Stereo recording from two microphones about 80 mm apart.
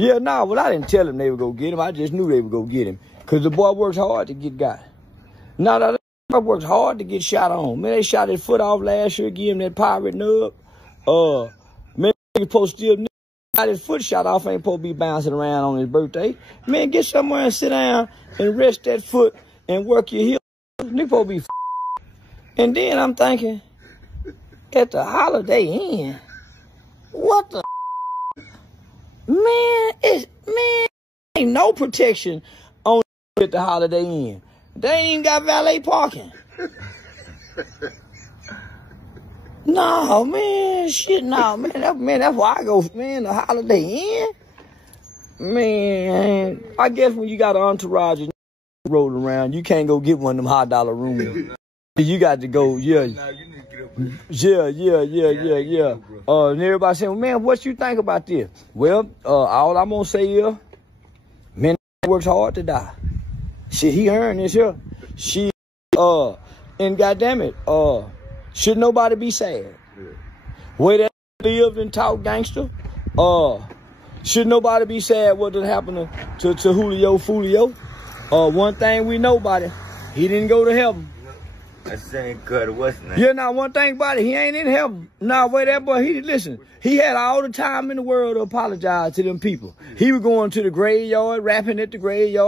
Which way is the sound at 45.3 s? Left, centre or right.
Centre.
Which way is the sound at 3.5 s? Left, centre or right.
Centre.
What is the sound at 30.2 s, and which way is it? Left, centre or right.
Baby cry, centre.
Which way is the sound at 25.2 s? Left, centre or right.
Left.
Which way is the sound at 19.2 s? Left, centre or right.
Left.